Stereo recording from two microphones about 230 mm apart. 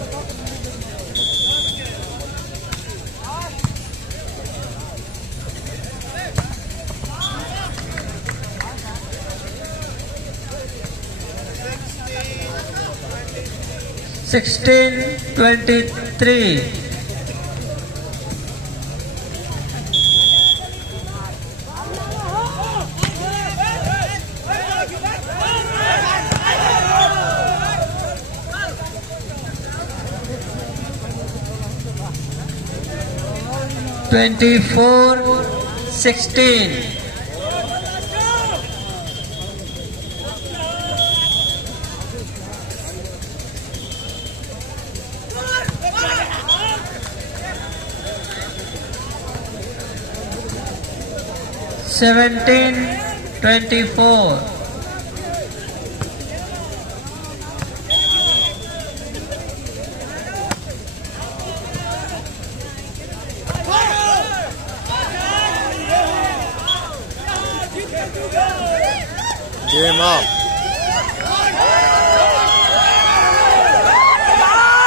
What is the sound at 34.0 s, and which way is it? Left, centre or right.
A man's voice, right.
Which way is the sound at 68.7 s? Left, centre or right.
Right.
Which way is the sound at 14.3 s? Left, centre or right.
Right.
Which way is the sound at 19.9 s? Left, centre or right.
Right.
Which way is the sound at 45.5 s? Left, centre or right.
Right.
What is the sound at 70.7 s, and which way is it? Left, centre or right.
Vehicle, right.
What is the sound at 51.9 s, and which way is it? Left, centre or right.
A man's voice, right.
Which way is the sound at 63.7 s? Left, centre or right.
Right.